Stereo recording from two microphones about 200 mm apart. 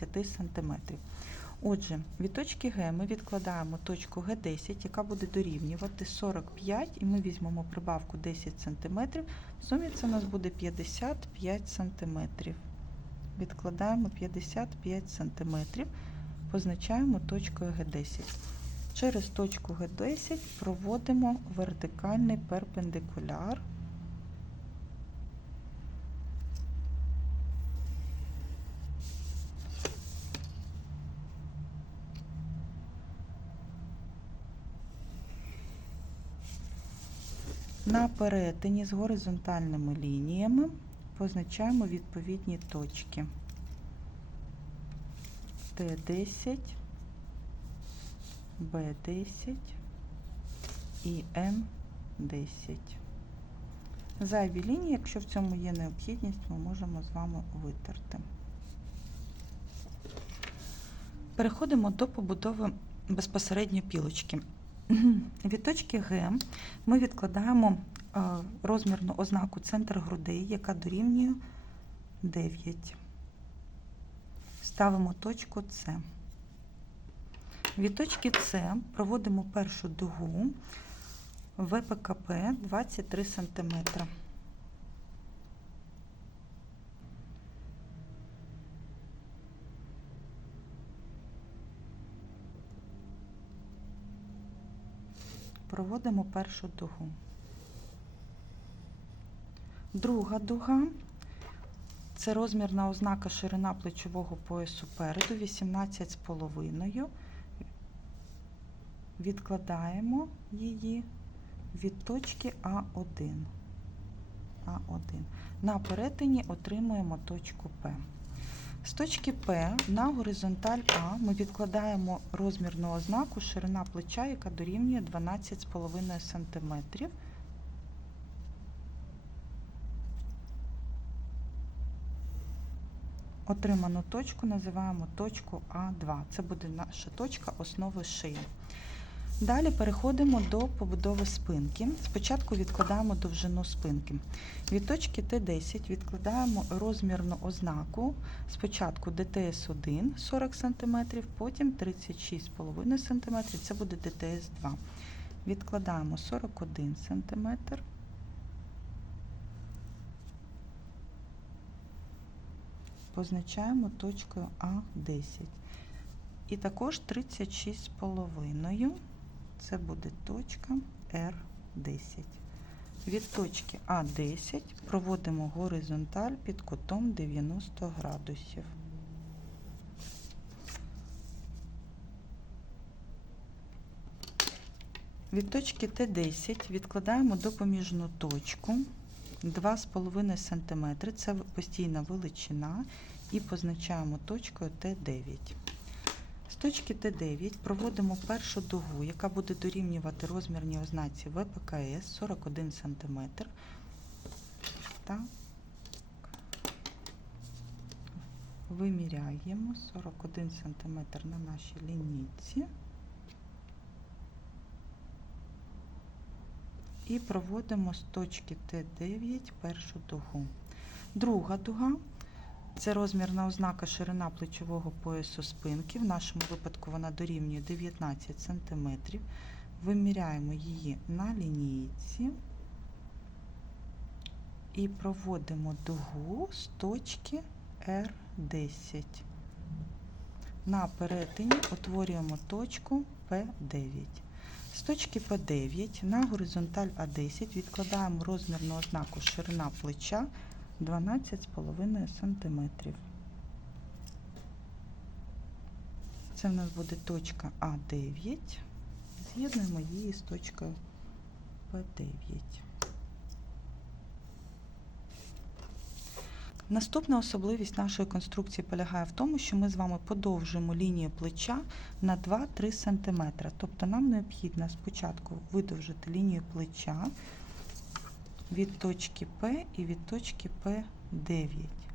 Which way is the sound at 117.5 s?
10° right (ahead or behind).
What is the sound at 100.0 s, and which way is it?
Speech, 10° right (ahead or behind).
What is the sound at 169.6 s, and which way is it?
Speech, 15° right (ahead or behind).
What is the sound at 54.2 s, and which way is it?
Speech, 10° right (ahead or behind).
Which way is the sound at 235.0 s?
5° right (ahead or behind).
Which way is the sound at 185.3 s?
5° left (ahead or behind).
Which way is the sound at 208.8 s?
5° right (ahead or behind).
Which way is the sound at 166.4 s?
5° left (ahead or behind).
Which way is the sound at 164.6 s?
20° right (ahead or behind).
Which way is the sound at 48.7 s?
10° right (ahead or behind).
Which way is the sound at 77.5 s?
10° right (ahead or behind).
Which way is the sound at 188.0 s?
Centre (ahead or behind).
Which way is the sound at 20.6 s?
Centre (ahead or behind).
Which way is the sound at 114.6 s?
15° right (ahead or behind).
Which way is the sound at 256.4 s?
5° left (ahead or behind).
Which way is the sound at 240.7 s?
Centre (ahead or behind).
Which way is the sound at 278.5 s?
Centre (ahead or behind).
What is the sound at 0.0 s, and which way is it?
Speech, 5° right (ahead or behind).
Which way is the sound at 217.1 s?
Centre (ahead or behind).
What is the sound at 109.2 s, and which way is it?
Speech, 10° right (ahead or behind).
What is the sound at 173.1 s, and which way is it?
Speech, 5° left (ahead or behind).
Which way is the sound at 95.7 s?
15° right (ahead or behind).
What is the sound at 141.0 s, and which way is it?
Speech, centre (ahead or behind).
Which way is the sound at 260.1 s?
15° left (ahead or behind).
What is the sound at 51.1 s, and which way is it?
A woman's voice, 5° right (ahead or behind).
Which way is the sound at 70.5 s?
10° right (ahead or behind).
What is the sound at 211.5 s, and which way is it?
Speech, 5° right (ahead or behind).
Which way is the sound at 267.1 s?
Centre (ahead or behind).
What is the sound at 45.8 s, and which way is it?
A woman's voice, 10° right (ahead or behind).